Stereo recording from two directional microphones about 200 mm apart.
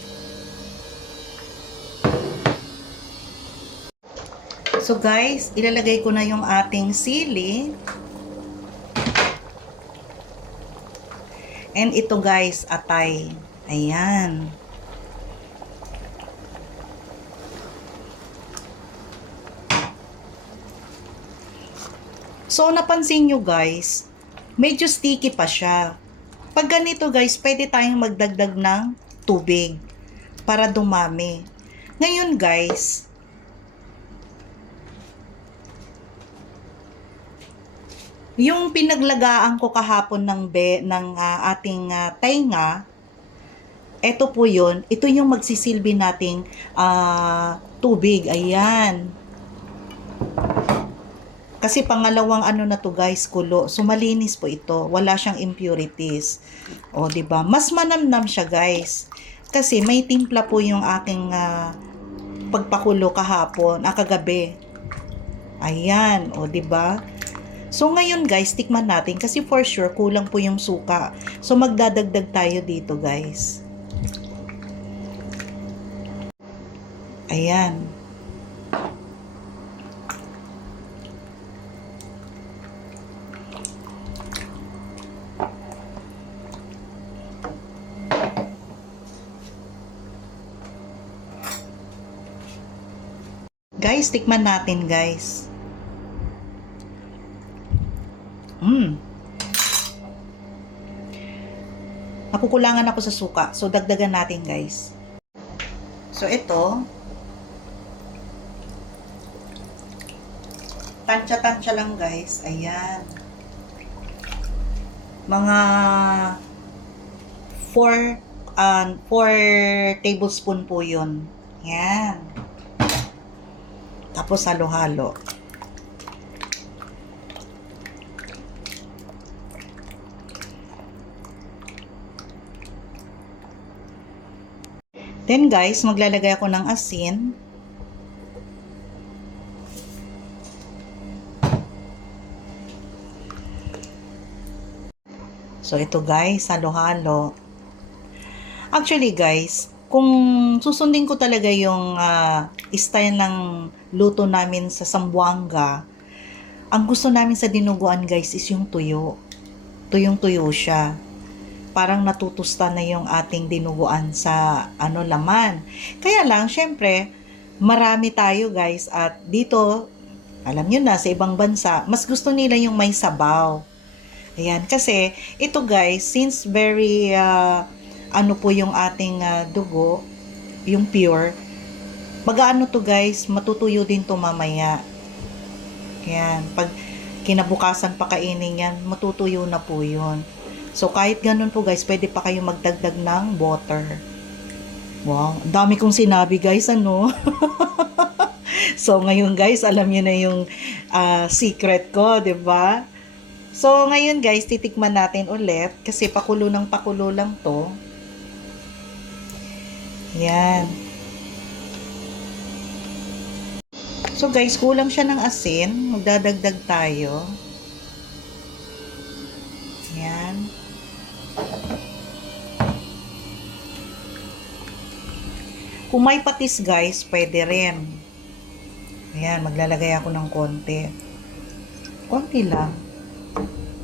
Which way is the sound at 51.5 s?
35° left (ahead or behind).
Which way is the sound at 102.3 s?
30° left (ahead or behind).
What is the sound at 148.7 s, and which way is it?
Speech, 30° left (ahead or behind).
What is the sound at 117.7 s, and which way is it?
Speech, 35° left (ahead or behind).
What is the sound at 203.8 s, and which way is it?
Speech, 40° left (ahead or behind).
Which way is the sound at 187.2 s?
35° left (ahead or behind).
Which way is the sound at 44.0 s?
30° left (ahead or behind).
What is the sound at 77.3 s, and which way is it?
Speech, 40° left (ahead or behind).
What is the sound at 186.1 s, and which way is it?
A woman's voice, 40° left (ahead or behind).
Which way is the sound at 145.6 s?
30° left (ahead or behind).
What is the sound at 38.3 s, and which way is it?
Speech, 55° left (ahead or behind).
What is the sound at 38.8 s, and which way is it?
A woman's voice, 35° left (ahead or behind).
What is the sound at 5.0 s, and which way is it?
A woman's voice, 45° left (ahead or behind).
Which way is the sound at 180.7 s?
40° left (ahead or behind).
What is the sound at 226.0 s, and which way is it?
A woman's voice, 30° left (ahead or behind).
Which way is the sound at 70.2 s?
35° left (ahead or behind).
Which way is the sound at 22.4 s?
40° left (ahead or behind).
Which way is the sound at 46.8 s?
30° left (ahead or behind).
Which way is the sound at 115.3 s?
55° left (ahead or behind).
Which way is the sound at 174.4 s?
35° left (ahead or behind).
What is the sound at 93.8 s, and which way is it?
A woman's voice, 40° left (ahead or behind).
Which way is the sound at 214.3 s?
40° left (ahead or behind).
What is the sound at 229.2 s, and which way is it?
A woman's voice, 40° left (ahead or behind).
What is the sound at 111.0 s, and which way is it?
A woman's voice, 40° left (ahead or behind).